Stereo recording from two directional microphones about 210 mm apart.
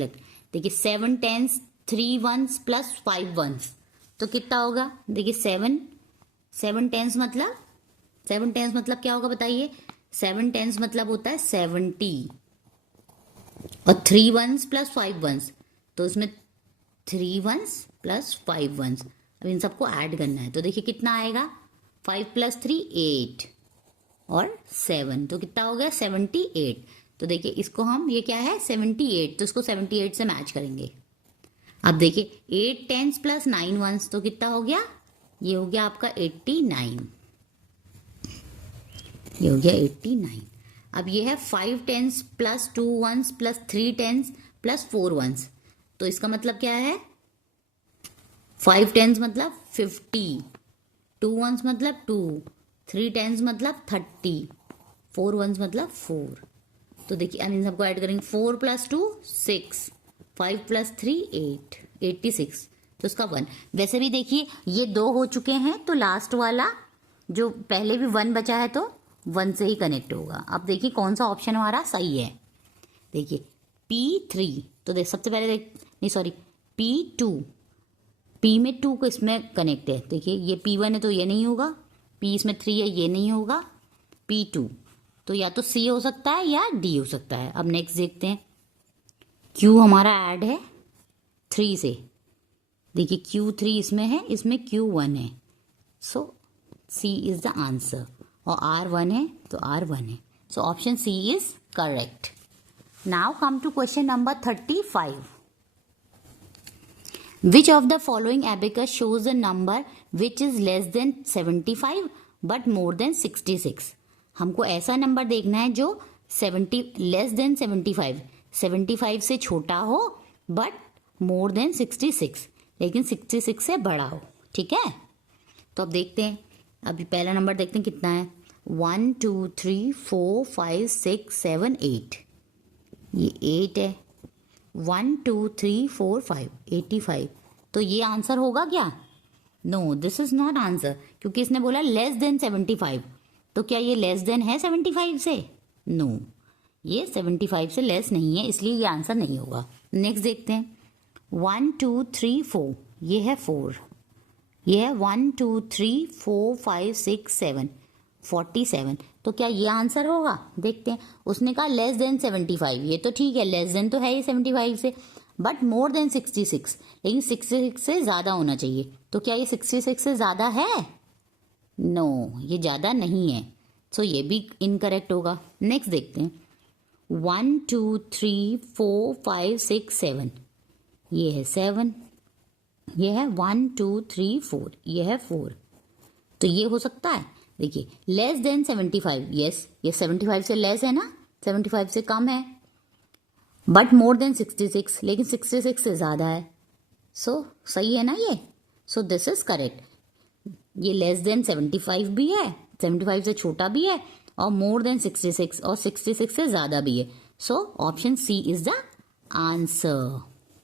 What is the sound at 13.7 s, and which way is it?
A woman's voice, 40° right (ahead or behind).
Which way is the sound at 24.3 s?
40° right (ahead or behind).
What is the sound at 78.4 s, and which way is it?
A woman's voice, 30° right (ahead or behind).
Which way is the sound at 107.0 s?
35° right (ahead or behind).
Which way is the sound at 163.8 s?
25° right (ahead or behind).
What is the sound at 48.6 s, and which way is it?
A woman's voice, 40° right (ahead or behind).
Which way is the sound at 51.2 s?
40° right (ahead or behind).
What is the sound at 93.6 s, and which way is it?
A woman's voice, 30° right (ahead or behind).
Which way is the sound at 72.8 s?
30° right (ahead or behind).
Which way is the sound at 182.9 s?
25° right (ahead or behind).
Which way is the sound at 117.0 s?
30° right (ahead or behind).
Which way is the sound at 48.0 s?
30° right (ahead or behind).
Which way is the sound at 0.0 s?
30° right (ahead or behind).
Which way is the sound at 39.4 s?
40° right (ahead or behind).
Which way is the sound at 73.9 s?
30° right (ahead or behind).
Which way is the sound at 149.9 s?
40° right (ahead or behind).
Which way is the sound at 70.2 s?
15° right (ahead or behind).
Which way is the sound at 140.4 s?
40° right (ahead or behind).